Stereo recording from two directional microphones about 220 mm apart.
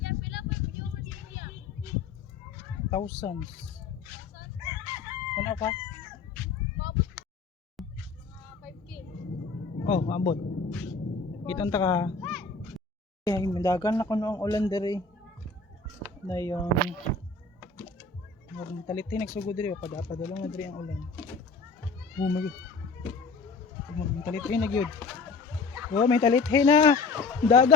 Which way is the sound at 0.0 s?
50° left (ahead or behind).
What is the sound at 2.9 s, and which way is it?
Speech, 25° left (ahead or behind).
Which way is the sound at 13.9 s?
15° left (ahead or behind).